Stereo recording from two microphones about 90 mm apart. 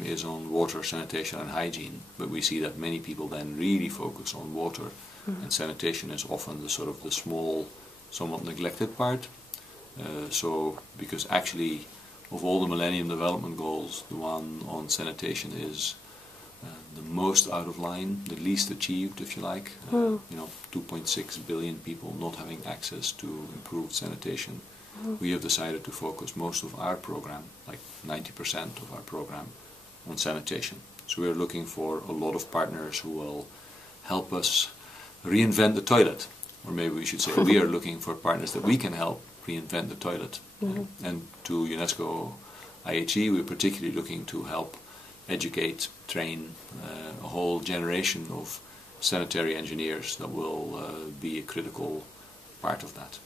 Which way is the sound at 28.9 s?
15° left (ahead or behind).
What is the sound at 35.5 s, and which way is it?
Speech, centre (ahead or behind).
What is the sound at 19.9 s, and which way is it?
Speech, 15° left (ahead or behind).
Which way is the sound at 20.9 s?
Centre (ahead or behind).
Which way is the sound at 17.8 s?
Centre (ahead or behind).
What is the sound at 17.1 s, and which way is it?
Speech, centre (ahead or behind).